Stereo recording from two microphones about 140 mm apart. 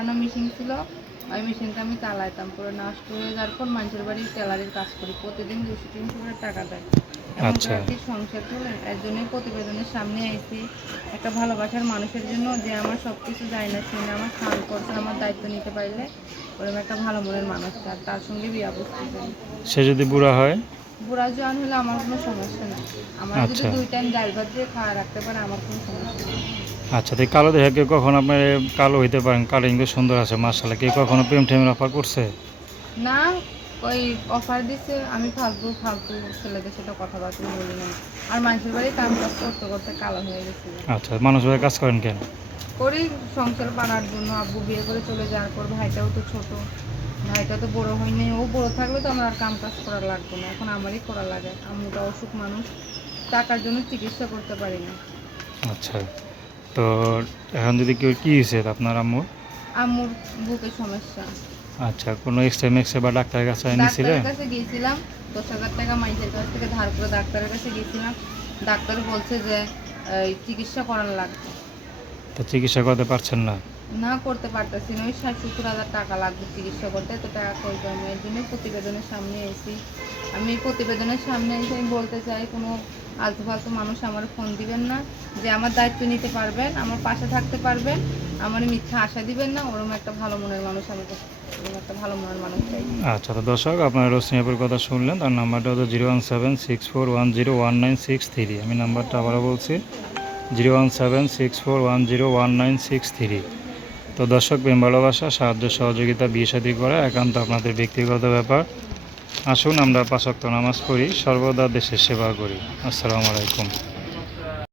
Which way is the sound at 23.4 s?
Centre (ahead or behind).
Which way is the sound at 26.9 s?
5° right (ahead or behind).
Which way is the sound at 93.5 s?
Centre (ahead or behind).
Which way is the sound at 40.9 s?
5° right (ahead or behind).